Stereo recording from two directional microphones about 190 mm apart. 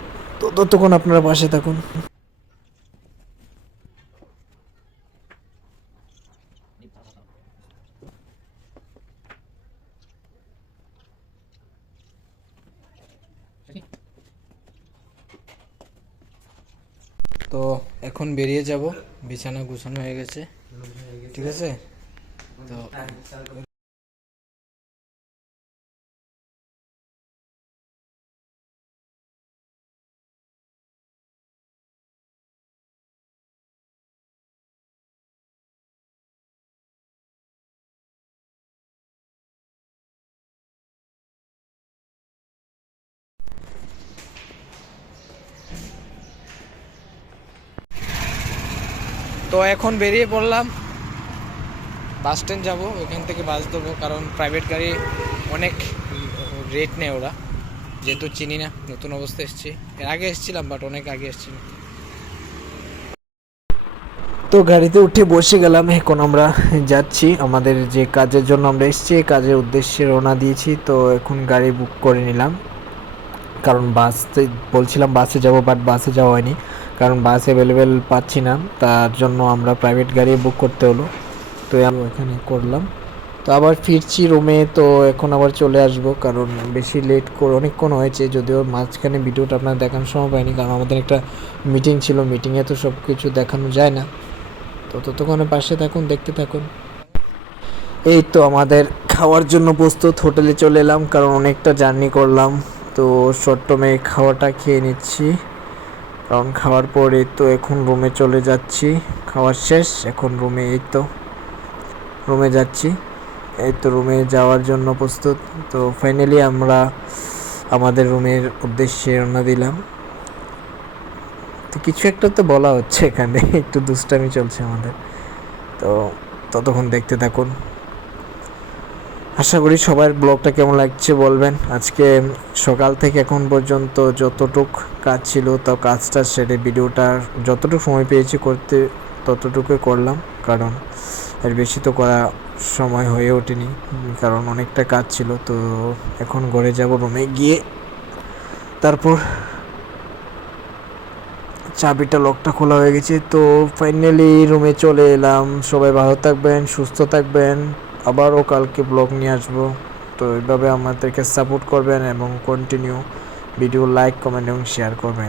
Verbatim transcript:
তো ততক্ষণ আপনারা পাশে থাকুন। তো এখন বেরিয়ে যাব, বিছানা গুছানো হয়ে গেছে, ঠিক আছে। তো তো এখন বেরিয়ে পড়লাম, বাস স্ট্যান্ড যাবো, ওইখান থেকে বাস দেবো, কারণ প্রাইভেট গাড়ি অনেক রেট নেয় ওরা, যেহেতু চিনি না, নতুন অবস্থা এসেছি, এর আগে এসেছিলাম বাট অনেক আগে এসেছি না। তো গাড়িতে উঠে বসে গেলাম, এখন আমরা যাচ্ছি আমাদের যে কাজের জন্য আমরা এসেছি, কাজের উদ্দেশ্যে রওনা দিয়েছি। তো এখন গাড়ি বুক করে নিলাম, কারণ বাসে বলছিলাম বাসে যাব, বাট বাসে যাওয়া হয়নি, কারণ বাস অ্যাভেলেবেল পাচ্ছি না, তার জন্য আমরা প্রাইভেট গাড়ি বুক করতে হলো। তো আমি এখানে করলাম, তো আবার ফিরছি রুমে। তো এখন আবার চলে আসব, কারণ বেশি লেট করে অনেকক্ষণ হয়েছে, যদিও মাঝখানে ভিডিওটা আপনার দেখানোর সময় পাইনি, কারণ আমাদের একটা মিটিং ছিল, মিটিংয়ে তো সব কিছু দেখানো যায় না। তো ততক্ষণে পাশে থাকুন, দেখতে থাকুন। এই তো আমাদের খাওয়ার জন্য প্রস্তুত, হোটেলে চলে এলাম, কারণ অনেকটা জার্নি করলাম। তো শর্ট টার্মে খাওয়াটা খেয়ে নিচ্ছি, কারণ খাওয়ার পরে তো এখন রুমে চলে যাচ্ছি, খাওয়ার শেষ, এখন রুমে, এই তো রুমে যাচ্ছি, এই তো রুমে যাওয়ার জন্য প্রস্তুত। তো ফাইনালি আমরা আমাদের রুমের উদ্দেশ্যে রওনা দিলাম। তো কিছু একটা তো বলা হচ্ছে এখানে, একটু দুষ্টামি চলছে আমাদের, তো ততক্ষণ দেখতে থাকুন। আশা করি সবার ব্লগটা কেমন লাগছে বলবেন। আজকে সকাল থেকে এখন পর্যন্ত যতটুক কাজ ছিল, তো কাজটা সেরে ভিডিওটা যতটুকু সময় পেয়েছি করতে ততটুকুই করলাম, কারণ এর বেশি তো করা সময় হয়ে ওঠেনি, কারণ অনেকটা কাজ ছিল। তো এখন ঘরে যাব, রুমে গিয়ে তারপর চাবিটা লকটা খোলা হয়ে গেছে। তো ফাইনালি রুমে চলে এলাম। সবাই ভালো থাকবেন, সুস্থ থাকবেন, আবারও কালকে ব্লগ নিয়ে আসবো। তো এইভাবে আমাদেরকে সাপোর্ট করবেন এবং কন্টিনিউ ভিডিও লাইক, কমেন্ট এবং শেয়ার করবেন।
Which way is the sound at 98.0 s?
25° right (ahead or behind).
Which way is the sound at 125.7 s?
30° right (ahead or behind).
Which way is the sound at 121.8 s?
25° right (ahead or behind).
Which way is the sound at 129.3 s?
30° right (ahead or behind).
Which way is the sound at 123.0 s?
10° right (ahead or behind).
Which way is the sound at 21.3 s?
5° right (ahead or behind).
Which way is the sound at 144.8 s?
30° right (ahead or behind).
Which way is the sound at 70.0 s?
25° right (ahead or behind).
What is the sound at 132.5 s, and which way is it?
Speech, 30° right (ahead or behind).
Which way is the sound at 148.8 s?
20° right (ahead or behind).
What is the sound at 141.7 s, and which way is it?
Speech, 30° right (ahead or behind).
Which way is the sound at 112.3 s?
30° right (ahead or behind).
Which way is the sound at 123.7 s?
25° right (ahead or behind).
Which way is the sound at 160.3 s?
20° right (ahead or behind).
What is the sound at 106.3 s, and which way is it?
Speech, 35° right (ahead or behind).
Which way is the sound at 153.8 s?
15° right (ahead or behind).